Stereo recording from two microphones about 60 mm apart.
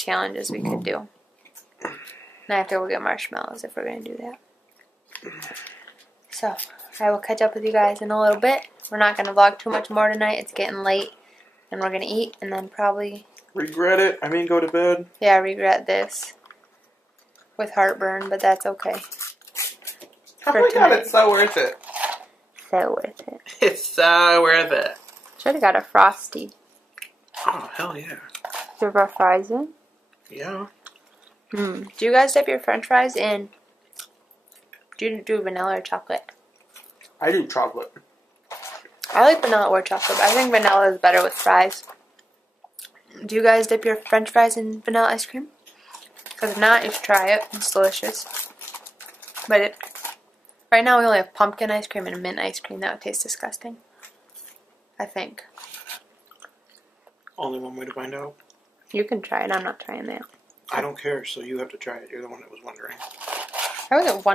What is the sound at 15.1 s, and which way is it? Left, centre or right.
Speech, centre.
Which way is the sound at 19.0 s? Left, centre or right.
Left.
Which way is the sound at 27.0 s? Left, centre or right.
Centre.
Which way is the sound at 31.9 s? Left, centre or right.
Centre.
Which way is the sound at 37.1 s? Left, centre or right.
Left.